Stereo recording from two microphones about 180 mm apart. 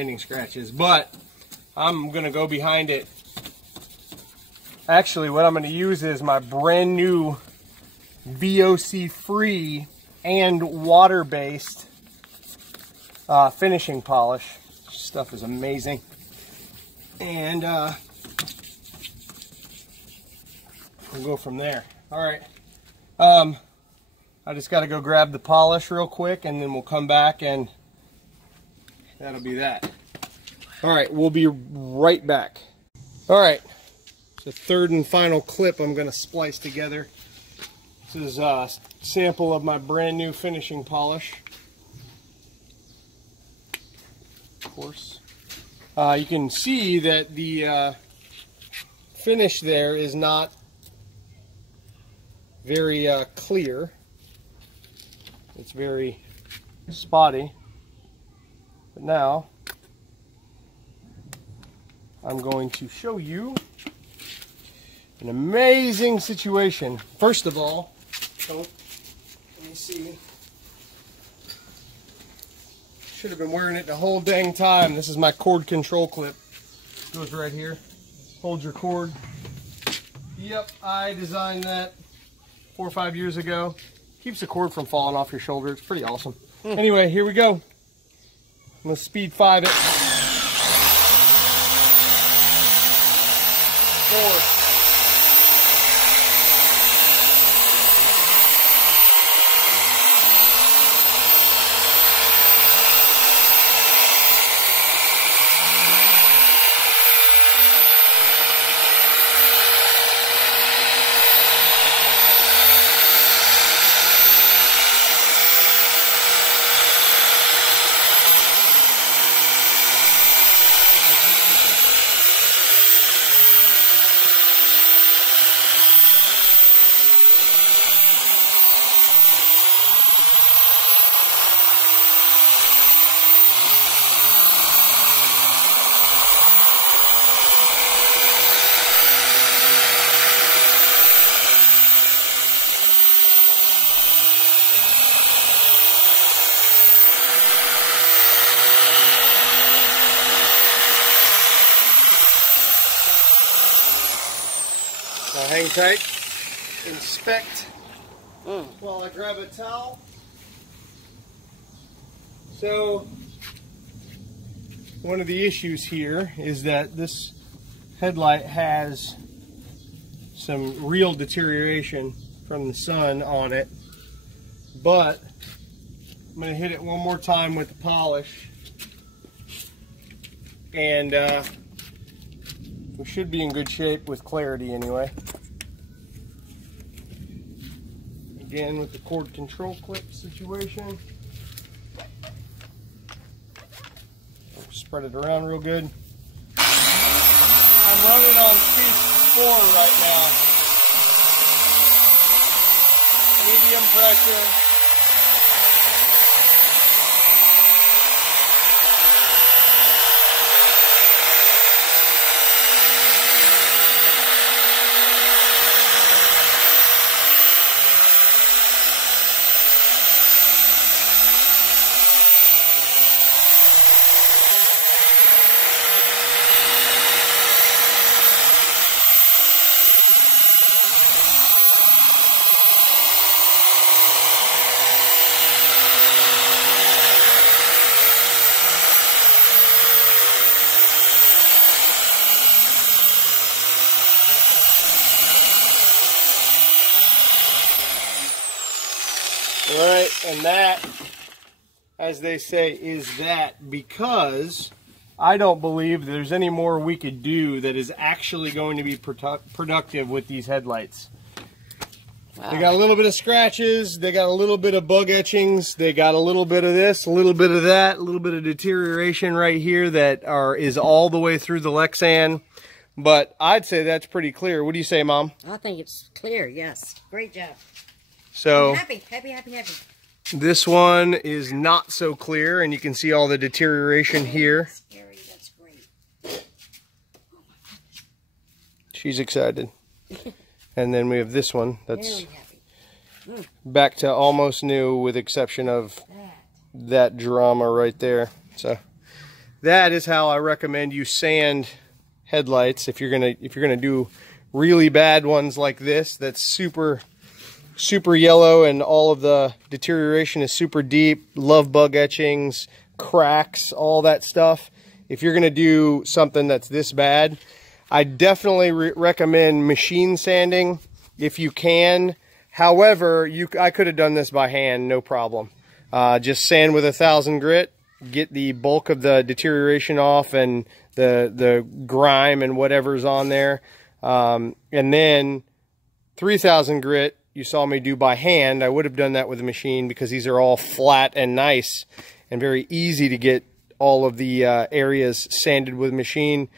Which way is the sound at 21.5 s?
40° right (ahead or behind).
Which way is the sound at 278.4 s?
5° left (ahead or behind).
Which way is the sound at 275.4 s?
30° left (ahead or behind).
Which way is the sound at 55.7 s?
55° right (ahead or behind).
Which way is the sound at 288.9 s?
5° right (ahead or behind).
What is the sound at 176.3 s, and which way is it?
Speech, 45° right (ahead or behind).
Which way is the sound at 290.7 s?
5° right (ahead or behind).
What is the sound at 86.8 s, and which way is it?
Speech, 40° right (ahead or behind).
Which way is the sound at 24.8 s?
15° right (ahead or behind).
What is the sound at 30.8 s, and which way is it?
Speech, 65° right (ahead or behind).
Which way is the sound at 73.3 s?
70° right (ahead or behind).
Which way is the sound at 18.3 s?
Centre (ahead or behind).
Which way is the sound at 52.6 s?
55° right (ahead or behind).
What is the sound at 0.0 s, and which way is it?
A man's voice, 40° right (ahead or behind).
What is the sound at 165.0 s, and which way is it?
Speech, 70° right (ahead or behind).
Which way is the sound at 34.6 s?
65° right (ahead or behind).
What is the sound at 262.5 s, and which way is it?
Speech, 60° right (ahead or behind).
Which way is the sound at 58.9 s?
10° right (ahead or behind).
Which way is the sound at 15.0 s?
35° right (ahead or behind).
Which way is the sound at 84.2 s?
10° right (ahead or behind).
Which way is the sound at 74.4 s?
55° right (ahead or behind).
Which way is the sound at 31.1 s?
40° right (ahead or behind).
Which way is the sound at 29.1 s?
55° right (ahead or behind).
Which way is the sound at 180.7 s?
70° right (ahead or behind).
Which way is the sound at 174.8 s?
65° right (ahead or behind).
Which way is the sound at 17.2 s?
40° right (ahead or behind).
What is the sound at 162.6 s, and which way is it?
Speech, 60° right (ahead or behind).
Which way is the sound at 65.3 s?
20° right (ahead or behind).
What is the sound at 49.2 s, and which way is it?
Speech, 55° right (ahead or behind).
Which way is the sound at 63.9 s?
35° right (ahead or behind).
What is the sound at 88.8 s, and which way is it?
Speech, 50° right (ahead or behind).